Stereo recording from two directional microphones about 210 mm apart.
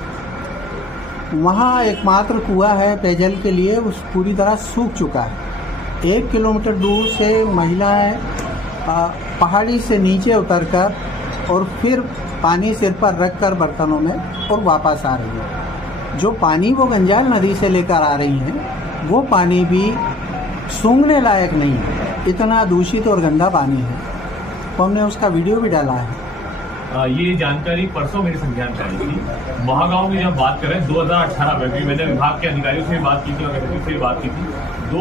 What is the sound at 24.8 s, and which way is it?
Speech, 25° left (ahead or behind).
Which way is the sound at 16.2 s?
25° left (ahead or behind).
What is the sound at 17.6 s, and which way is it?
Speech, 25° left (ahead or behind).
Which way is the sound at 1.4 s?
20° left (ahead or behind).